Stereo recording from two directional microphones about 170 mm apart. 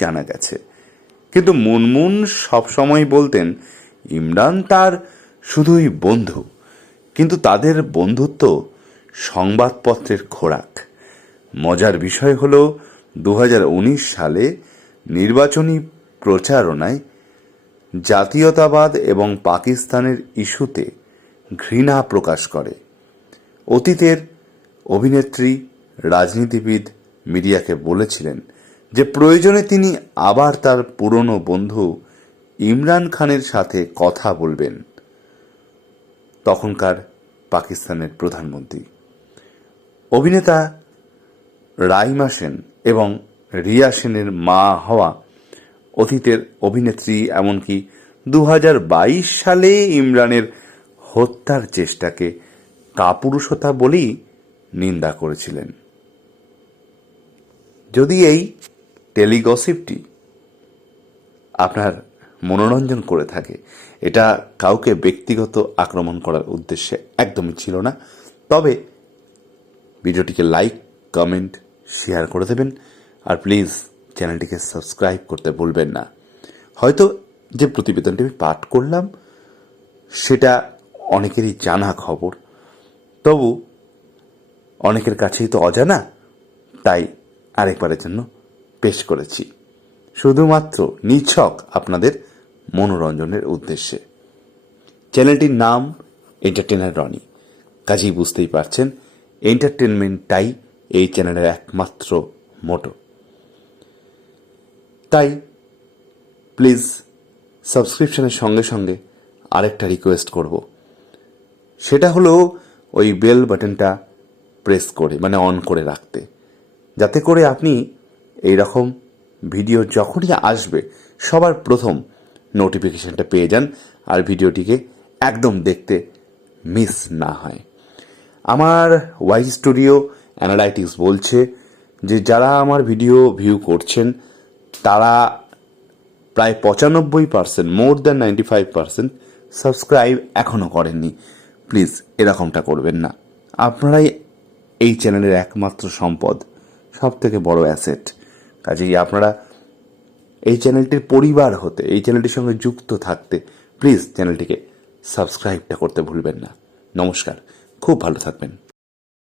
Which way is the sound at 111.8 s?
20° left (ahead or behind).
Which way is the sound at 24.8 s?
15° left (ahead or behind).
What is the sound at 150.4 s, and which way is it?
Speech, 25° left (ahead or behind).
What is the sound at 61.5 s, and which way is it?
A man's voice, 15° left (ahead or behind).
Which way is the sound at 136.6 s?
20° left (ahead or behind).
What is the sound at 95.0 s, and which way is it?
Speech, 25° left (ahead or behind).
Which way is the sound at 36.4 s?
15° left (ahead or behind).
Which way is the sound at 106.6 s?
20° left (ahead or behind).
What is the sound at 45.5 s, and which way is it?
Speech, 10° left (ahead or behind).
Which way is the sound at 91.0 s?
20° left (ahead or behind).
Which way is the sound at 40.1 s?
10° left (ahead or behind).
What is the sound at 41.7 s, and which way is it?
Speech, 15° left (ahead or behind).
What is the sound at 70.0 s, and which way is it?
Speech, 20° left (ahead or behind).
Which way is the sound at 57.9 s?
15° left (ahead or behind).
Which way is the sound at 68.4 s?
15° left (ahead or behind).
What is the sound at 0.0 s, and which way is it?
A man's voice, 15° left (ahead or behind).